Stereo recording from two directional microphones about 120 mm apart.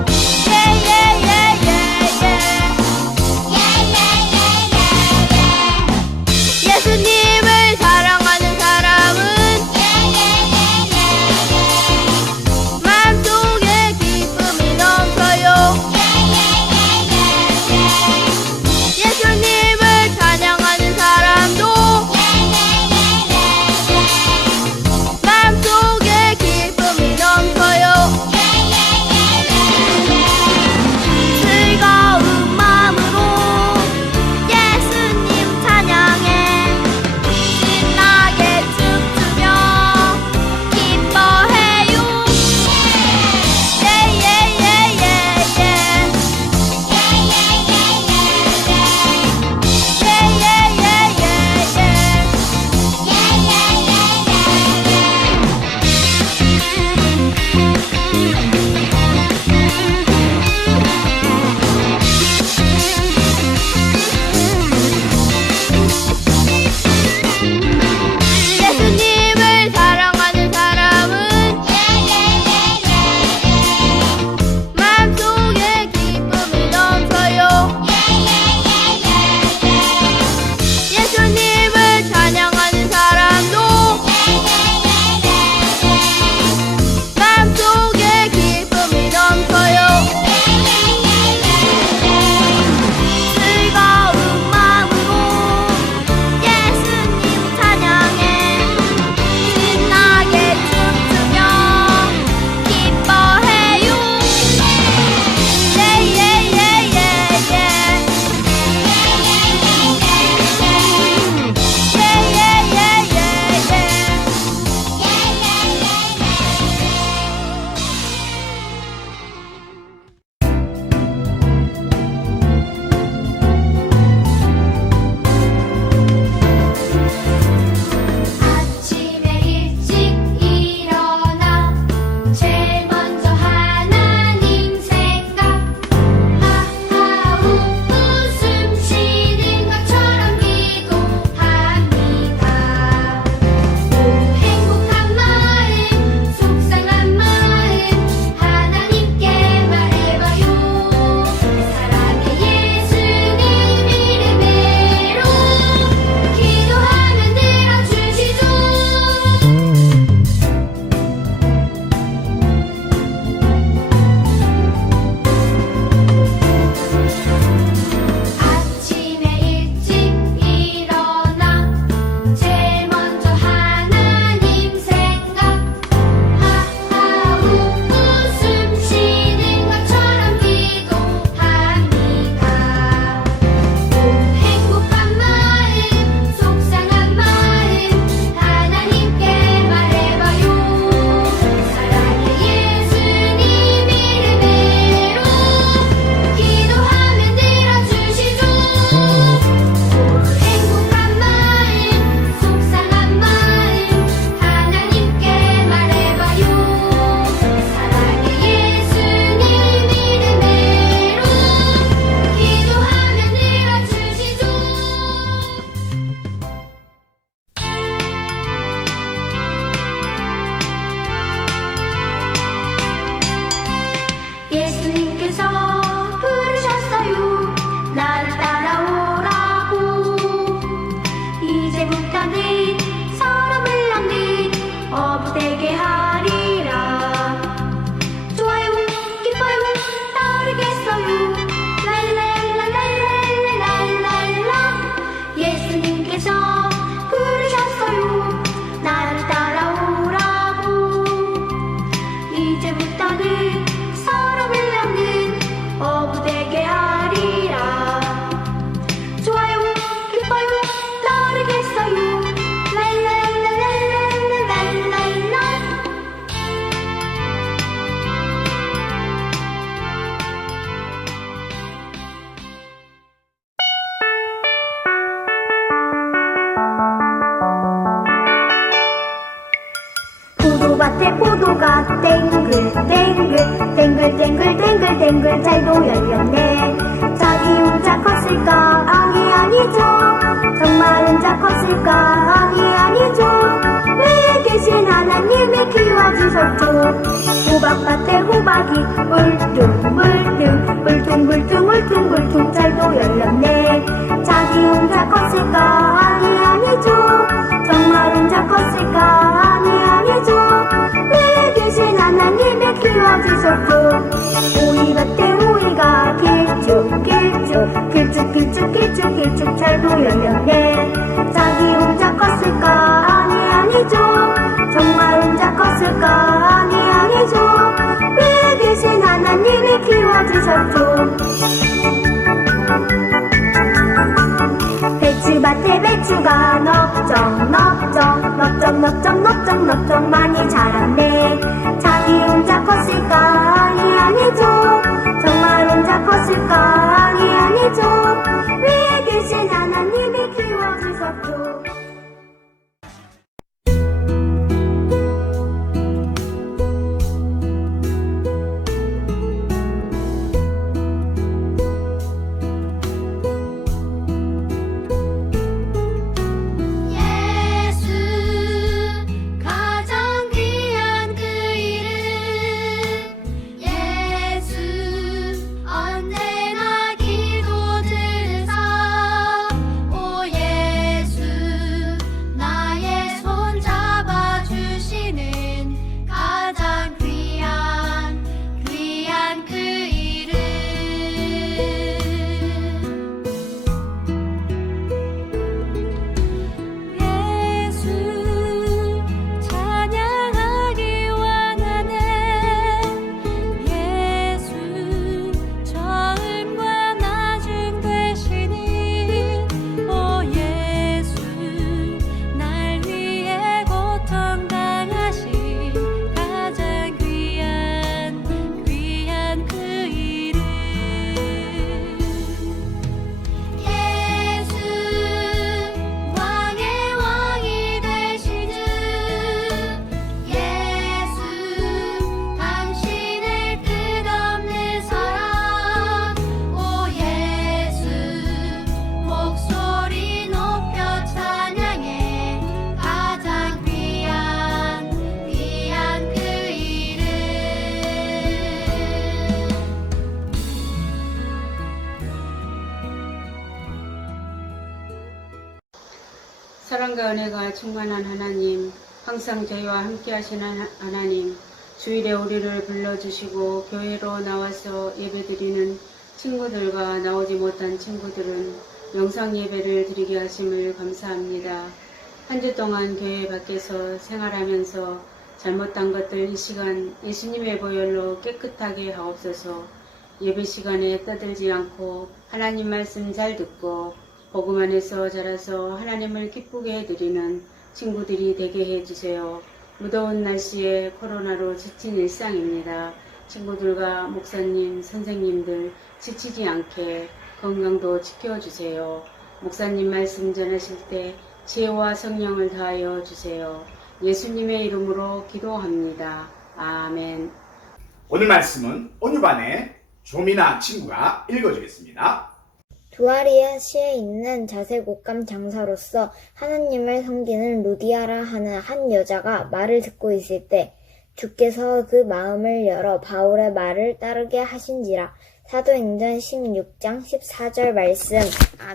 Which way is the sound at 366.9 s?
Centre (ahead or behind).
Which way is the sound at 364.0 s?
Centre (ahead or behind).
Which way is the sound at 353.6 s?
Centre (ahead or behind).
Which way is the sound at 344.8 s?
20° left (ahead or behind).